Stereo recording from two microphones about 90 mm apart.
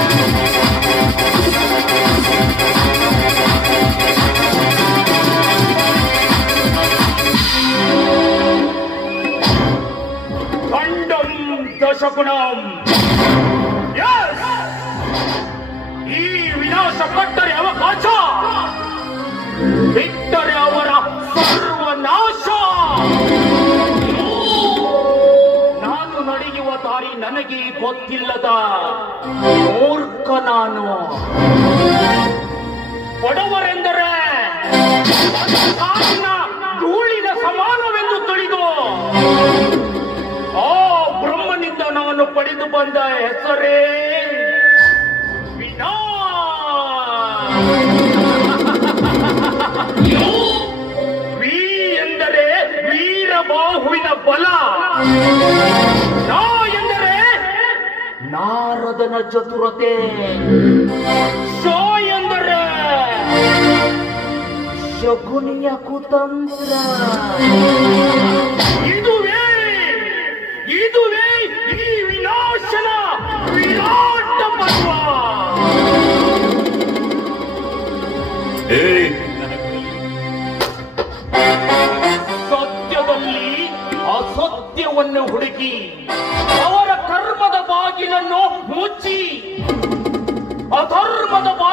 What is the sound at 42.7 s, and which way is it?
A man's voice, 25° left (ahead or behind).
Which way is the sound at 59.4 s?
20° left (ahead or behind).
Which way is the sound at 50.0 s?
5° right (ahead or behind).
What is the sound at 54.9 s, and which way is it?
Music, centre (ahead or behind).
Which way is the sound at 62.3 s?
20° left (ahead or behind).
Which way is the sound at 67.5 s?
Centre (ahead or behind).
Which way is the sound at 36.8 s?
20° left (ahead or behind).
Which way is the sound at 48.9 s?
Centre (ahead or behind).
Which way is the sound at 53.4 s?
25° left (ahead or behind).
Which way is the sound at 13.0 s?
5° right (ahead or behind).